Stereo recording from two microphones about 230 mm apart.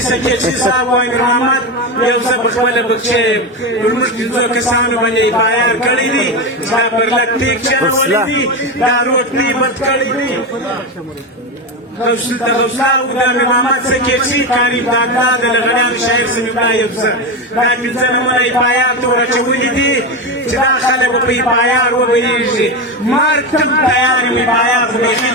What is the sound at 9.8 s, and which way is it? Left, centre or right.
A man's voice, left.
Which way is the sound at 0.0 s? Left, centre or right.
Left.